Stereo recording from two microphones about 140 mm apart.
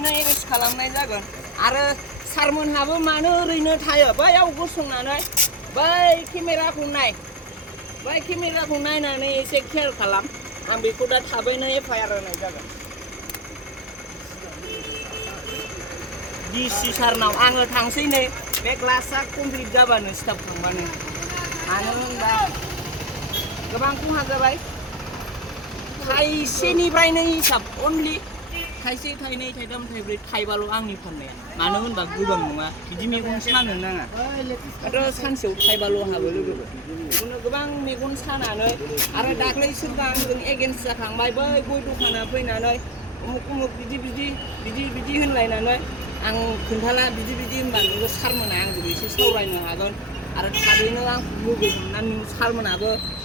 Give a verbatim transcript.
नै रेस्ट खालामनाय जागोन आरो सारमोनहाबो मानो ओरैनो थायो बैयाव गसंनानै बै केमेराखौ नाय बै केमेराखौ नायनानै एसे केयार खालाम आं बेखौ दा थाबैनो एफआइआर होनाय जागोन डिसि सारनाव आङो थांसै नै बे क्लासआ कमप्लिट जाबानो स्टाफ थांबानो मानो होनबा गोबां खहा जाबाय थाइसेनिफ्रायनो हिसाब अनलि थाइसे थाइनै थाइथाम थाइब्रै थाइबाल' आंनि फाननाया मानो होनबा गोबां नङा बिदि मेगन सानो नाङा आरो सानसेयाव थाइबाल' हाबो लोगोफोर बेखौनो गोबां मेगन सानानै आरो दाख्लै सोरबा आंजों एगेन्स्ट जाखांबाय बै गय दखाना फैनानै उमुक उमुक बिदि बिदि बिदि बिदि होनलायनानै आं खोन्थाला बिदि बिदि होनबा नोङो सारमोना आंजों एसे सावरायनो हागोन आरो थाबैनो आं लोगो हमनानै सारमोनाबो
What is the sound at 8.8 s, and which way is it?
Speech, 40° left (ahead or behind).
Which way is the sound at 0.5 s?
30° left (ahead or behind).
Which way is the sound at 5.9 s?
20° left (ahead or behind).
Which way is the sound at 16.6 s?
20° left (ahead or behind).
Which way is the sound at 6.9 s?
90° left.